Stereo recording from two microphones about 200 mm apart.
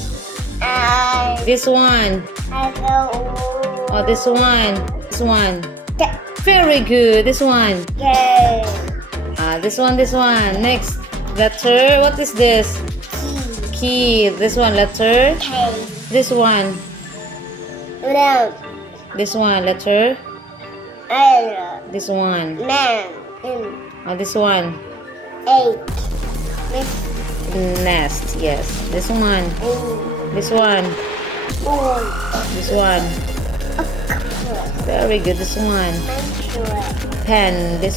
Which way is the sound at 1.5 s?
35° left (ahead or behind).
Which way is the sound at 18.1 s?
15° left (ahead or behind).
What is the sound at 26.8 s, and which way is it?
Music, centre (ahead or behind).